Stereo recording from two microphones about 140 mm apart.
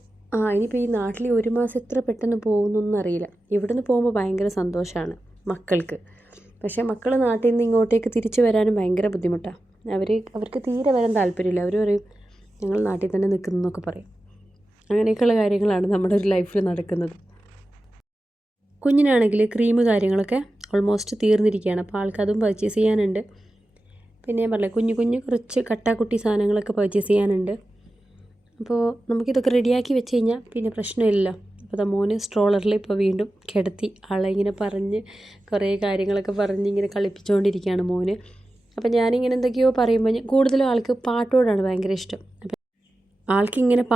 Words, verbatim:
ആ ഇനിയിപ്പോൾ ഈ നാട്ടിൽ ഒരു മാസം എത്ര പെട്ടെന്ന് പോകുന്നൊന്നും അറിയില്ല. ഇവിടെ നിന്ന് പോകുമ്പോൾ ഭയങ്കര സന്തോഷമാണ് മക്കൾക്ക്. പക്ഷേ മക്കൾ നാട്ടിൽ നിന്ന് ഇങ്ങോട്ടേക്ക് തിരിച്ചു വരാനും ഭയങ്കര ബുദ്ധിമുട്ടാണ്. അവർ അവർക്ക് തീരെ വരാൻ താല്പര്യമില്ല. അവർ പറയും ഞങ്ങൾ നാട്ടിൽ തന്നെ നിൽക്കുന്നതെന്നൊക്കെ പറയും. അങ്ങനെയൊക്കെയുള്ള കാര്യങ്ങളാണ് നമ്മുടെ ഒരു ലൈഫിൽ നടക്കുന്നത്. കുഞ്ഞിനാണെങ്കിൽ ക്രീം കാര്യങ്ങളൊക്കെ ഓൾമോസ്റ്റ് തീർന്നിരിക്കുകയാണ്. അപ്പോൾ ആൾക്കതും പർച്ചേസ് ചെയ്യാനുണ്ട്. പിന്നെ ഞാൻ പറഞ്ഞില്ലേ കുഞ്ഞു കുഞ്ഞു കുറച്ച് കട്ടാക്കുട്ടി സാധനങ്ങളൊക്കെ പർച്ചേസ് ചെയ്യാനുണ്ട്. അപ്പോൾ നമുക്കിതൊക്കെ റെഡിയാക്കി വെച്ച് കഴിഞ്ഞാൽ പിന്നെ പ്രശ്നമില്ലല്ലോ. അപ്പോൾ അത് മോന് സ്ട്രോളറിൽ ഇപ്പോൾ വീണ്ടും കിടത്തി ആളെ ഇങ്ങനെ പറഞ്ഞ് കുറേ കാര്യങ്ങളൊക്കെ പറഞ്ഞ് ഇങ്ങനെ കളിപ്പിച്ചുകൊണ്ടിരിക്കുകയാണ് മോന്. അപ്പോൾ ഞാനിങ്ങനെ എന്തൊക്കെയോ പറയുമ്പോൾ കൂടുതലും ആൾക്ക് പാട്ടോടാണ് ഭയങ്കര ഇഷ്ടം. അപ്പം ആൾക്കിങ്ങനെ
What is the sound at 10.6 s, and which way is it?
Speech, 20° right (ahead or behind).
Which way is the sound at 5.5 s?
10° left (ahead or behind).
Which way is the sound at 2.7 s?
15° left (ahead or behind).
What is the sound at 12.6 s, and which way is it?
A woman's voice, 15° left (ahead or behind).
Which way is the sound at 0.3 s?
20° left (ahead or behind).